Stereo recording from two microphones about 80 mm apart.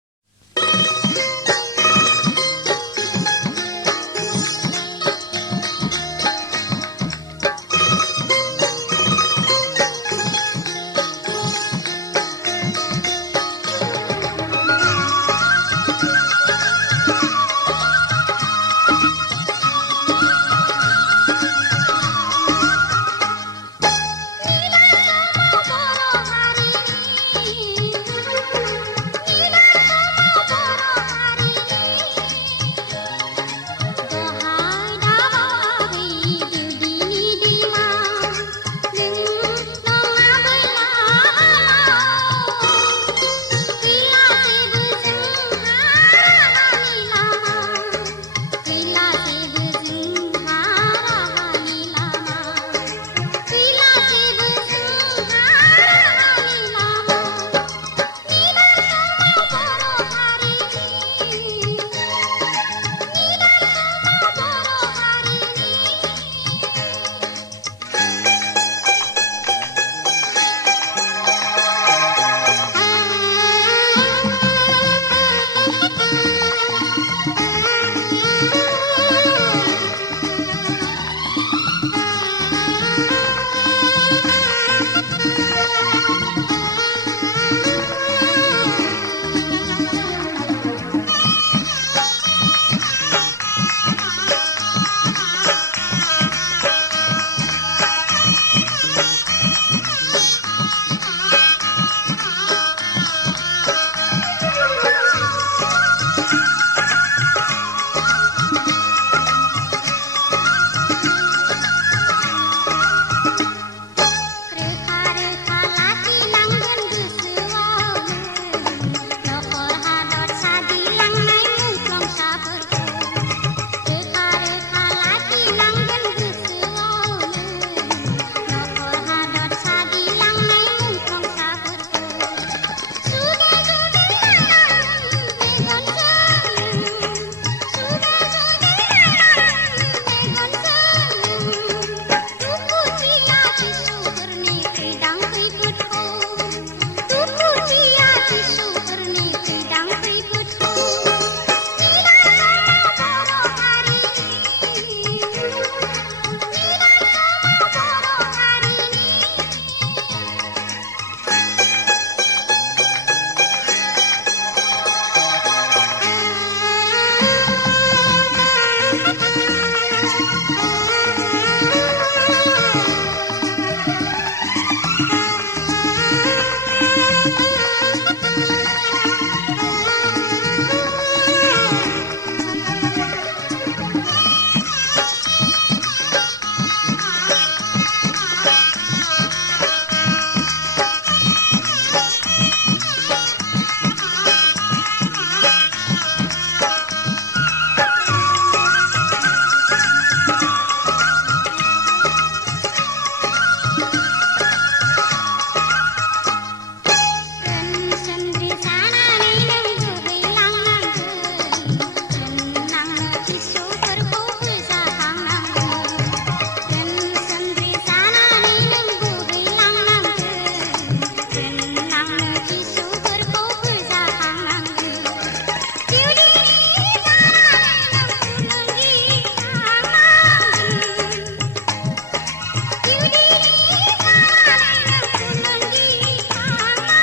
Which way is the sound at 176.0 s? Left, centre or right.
Left.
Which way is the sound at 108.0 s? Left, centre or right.
Left.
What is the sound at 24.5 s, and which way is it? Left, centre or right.
Music of bollywood, left.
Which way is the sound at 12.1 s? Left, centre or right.
Left.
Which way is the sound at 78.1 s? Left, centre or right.
Left.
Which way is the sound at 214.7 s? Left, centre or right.
Left.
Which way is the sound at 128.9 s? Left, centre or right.
Left.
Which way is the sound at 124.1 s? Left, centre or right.
Left.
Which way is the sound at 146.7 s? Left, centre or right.
Left.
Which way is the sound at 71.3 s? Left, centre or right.
Left.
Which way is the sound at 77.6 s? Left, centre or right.
Left.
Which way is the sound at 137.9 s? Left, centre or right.
Left.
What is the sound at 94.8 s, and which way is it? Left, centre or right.
Music, left.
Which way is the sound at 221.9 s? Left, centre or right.
Left.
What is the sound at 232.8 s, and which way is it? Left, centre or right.
Music, left.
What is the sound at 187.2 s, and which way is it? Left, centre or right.
Music, left.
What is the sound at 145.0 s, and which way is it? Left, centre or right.
Music, left.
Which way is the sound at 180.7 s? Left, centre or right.
Left.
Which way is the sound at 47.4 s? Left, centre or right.
Left.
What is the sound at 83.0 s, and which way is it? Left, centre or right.
Music, left.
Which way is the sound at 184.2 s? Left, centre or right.
Left.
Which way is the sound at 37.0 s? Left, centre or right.
Left.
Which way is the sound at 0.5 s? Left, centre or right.
Left.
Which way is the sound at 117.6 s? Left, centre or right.
Left.